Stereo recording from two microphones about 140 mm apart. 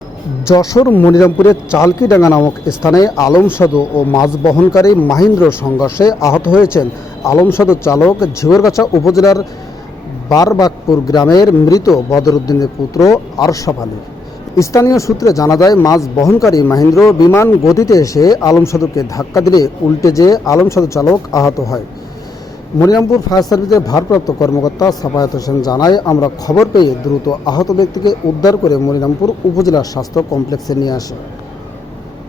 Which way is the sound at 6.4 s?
5° right (ahead or behind).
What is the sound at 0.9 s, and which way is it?
A man's voice, 15° left (ahead or behind).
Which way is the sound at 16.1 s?
25° left (ahead or behind).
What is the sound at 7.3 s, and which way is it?
A man's voice, 20° left (ahead or behind).